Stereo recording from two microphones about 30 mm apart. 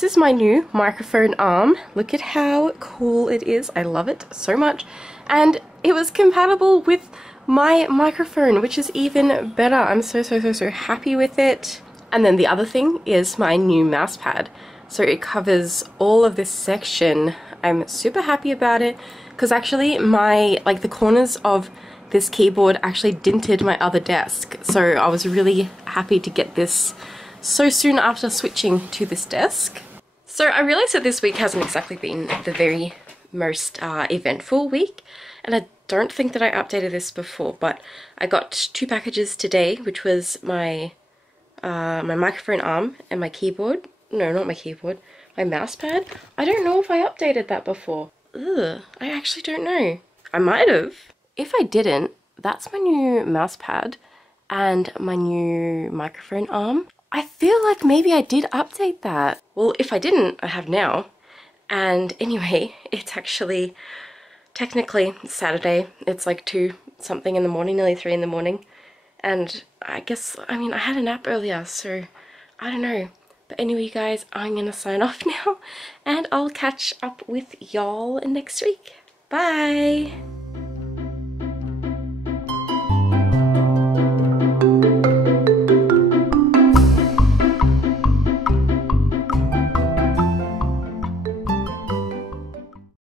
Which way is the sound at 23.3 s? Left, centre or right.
Centre.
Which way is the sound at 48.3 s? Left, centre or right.
Centre.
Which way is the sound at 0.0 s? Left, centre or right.
Centre.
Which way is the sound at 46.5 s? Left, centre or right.
Right.